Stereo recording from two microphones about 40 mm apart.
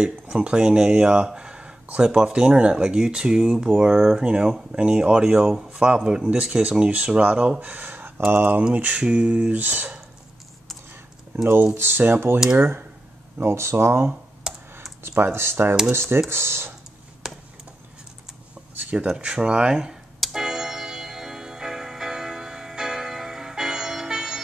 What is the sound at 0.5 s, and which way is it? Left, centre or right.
Speech, right.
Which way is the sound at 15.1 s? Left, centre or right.
Right.